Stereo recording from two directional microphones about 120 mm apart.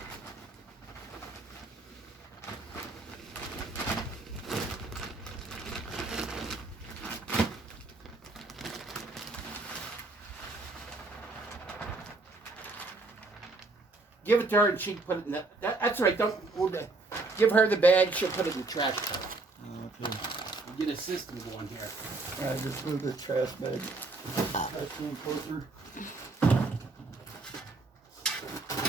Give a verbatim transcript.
Give it to her and she can put it in the... That, that's right, don't... The, give her the bag, she'll put it in the trash can. Okay. Get a system going here. Alright, just move the trash bag. Trash can closer.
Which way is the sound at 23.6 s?
40° left (ahead or behind).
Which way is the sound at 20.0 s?
40° left (ahead or behind).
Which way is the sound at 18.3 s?
30° left (ahead or behind).